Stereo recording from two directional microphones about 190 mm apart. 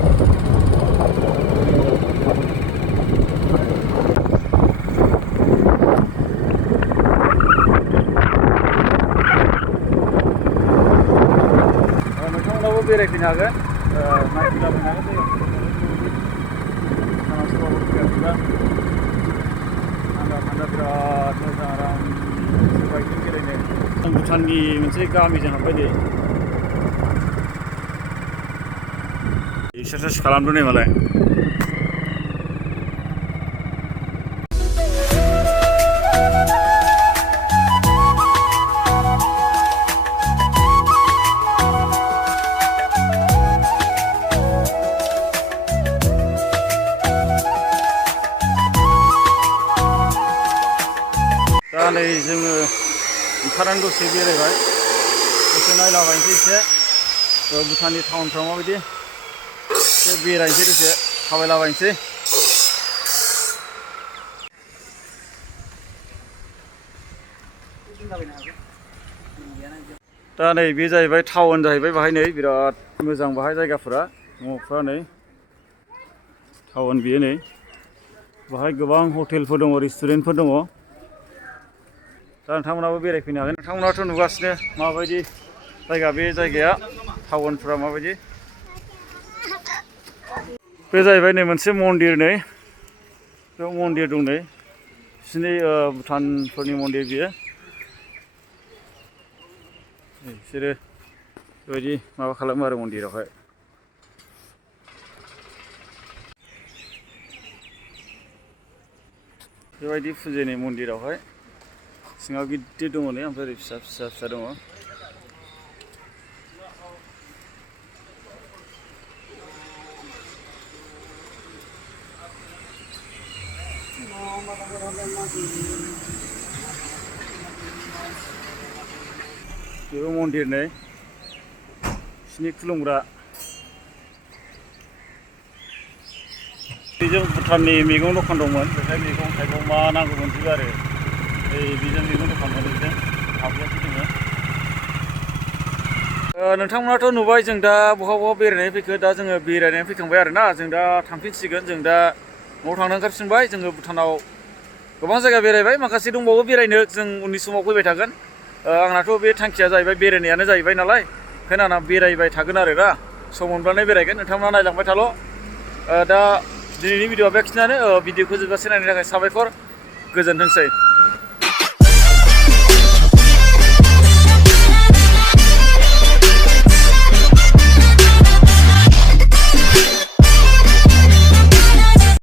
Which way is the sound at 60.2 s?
5° right (ahead or behind).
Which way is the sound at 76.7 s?
45° left (ahead or behind).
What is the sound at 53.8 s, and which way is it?
Vacuum cleaner, 55° left (ahead or behind).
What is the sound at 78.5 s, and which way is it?
A man's voice, 45° left (ahead or behind).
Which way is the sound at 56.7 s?
30° left (ahead or behind).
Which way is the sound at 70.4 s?
Centre (ahead or behind).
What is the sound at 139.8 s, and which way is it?
Speech, 5° left (ahead or behind).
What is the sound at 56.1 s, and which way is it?
Speech, 30° left (ahead or behind).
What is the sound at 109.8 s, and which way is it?
Speech, 5° left (ahead or behind).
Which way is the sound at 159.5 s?
Centre (ahead or behind).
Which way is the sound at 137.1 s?
5° left (ahead or behind).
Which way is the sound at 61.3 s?
5° right (ahead or behind).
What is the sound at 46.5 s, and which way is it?
Music, centre (ahead or behind).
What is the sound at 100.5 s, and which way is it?
Speech, 5° left (ahead or behind).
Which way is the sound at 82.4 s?
10° right (ahead or behind).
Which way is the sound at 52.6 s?
60° left (ahead or behind).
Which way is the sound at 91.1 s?
5° left (ahead or behind).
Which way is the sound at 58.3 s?
Centre (ahead or behind).